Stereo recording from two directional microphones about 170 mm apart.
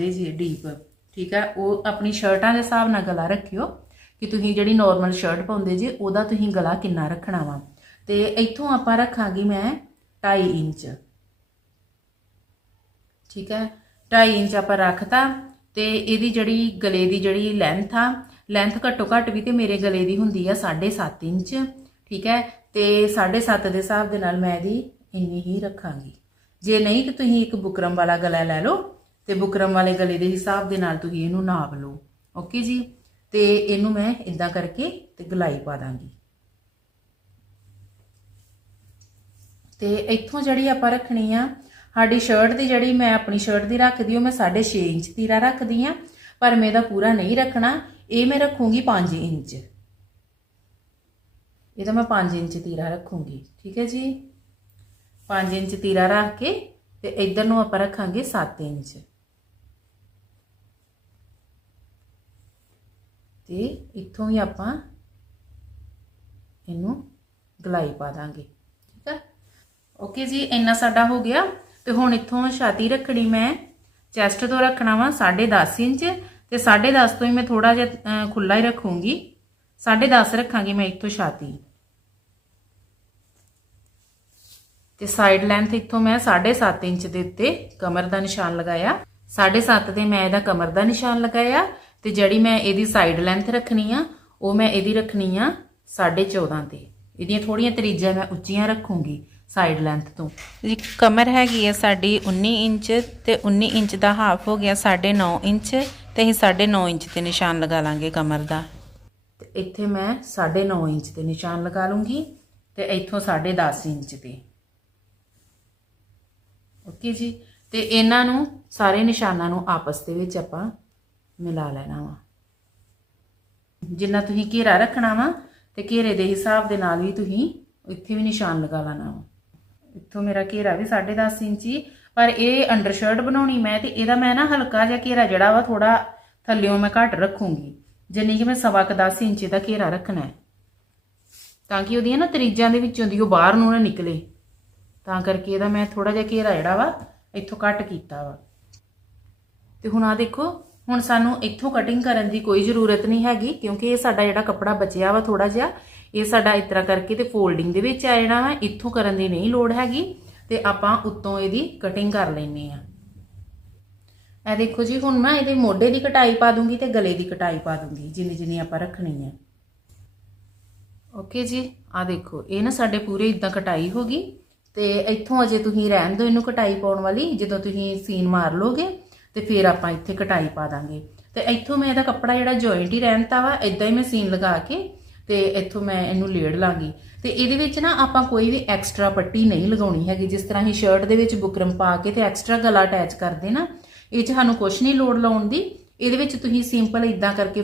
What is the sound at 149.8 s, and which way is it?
A woman's voice, 10° right (ahead or behind).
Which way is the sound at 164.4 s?
15° right (ahead or behind).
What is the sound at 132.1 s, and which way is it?
Speech, 10° left (ahead or behind).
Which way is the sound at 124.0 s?
5° right (ahead or behind).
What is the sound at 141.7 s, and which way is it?
A woman's voice, 5° left (ahead or behind).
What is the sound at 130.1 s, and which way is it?
A woman's voice, 5° left (ahead or behind).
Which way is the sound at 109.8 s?
15° right (ahead or behind).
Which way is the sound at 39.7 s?
20° right (ahead or behind).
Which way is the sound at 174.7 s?
20° right (ahead or behind).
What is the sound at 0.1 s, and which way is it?
Speech, centre (ahead or behind).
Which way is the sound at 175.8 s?
20° right (ahead or behind).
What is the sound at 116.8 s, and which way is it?
A woman's voice, 5° left (ahead or behind).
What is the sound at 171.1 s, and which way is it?
A woman's voice, 5° right (ahead or behind).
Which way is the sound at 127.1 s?
20° left (ahead or behind).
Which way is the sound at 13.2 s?
20° right (ahead or behind).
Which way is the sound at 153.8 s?
10° right (ahead or behind).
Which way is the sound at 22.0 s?
10° right (ahead or behind).